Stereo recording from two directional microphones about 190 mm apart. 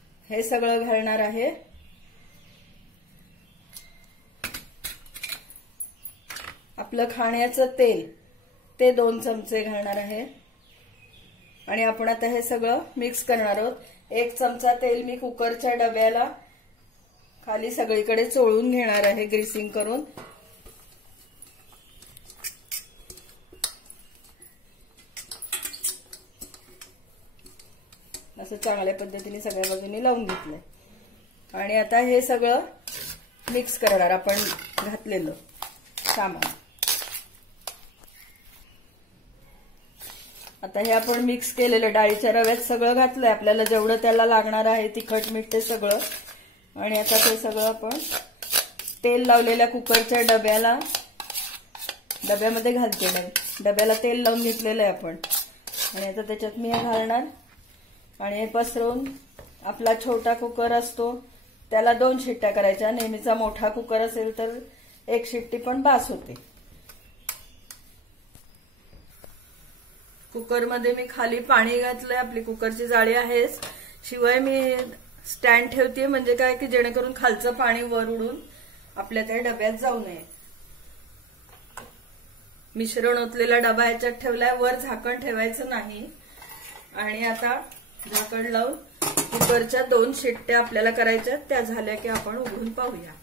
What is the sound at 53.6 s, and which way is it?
Stir, 45° left (ahead or behind).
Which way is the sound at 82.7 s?
65° right (ahead or behind).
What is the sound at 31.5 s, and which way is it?
Speech, 55° left (ahead or behind).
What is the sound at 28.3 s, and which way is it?
Speech, 50° left (ahead or behind).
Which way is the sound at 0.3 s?
45° left (ahead or behind).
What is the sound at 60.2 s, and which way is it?
Speech, 30° left (ahead or behind).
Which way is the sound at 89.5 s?
55° right (ahead or behind).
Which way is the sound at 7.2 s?
45° left (ahead or behind).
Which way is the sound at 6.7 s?
50° left (ahead or behind).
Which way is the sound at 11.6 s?
45° left (ahead or behind).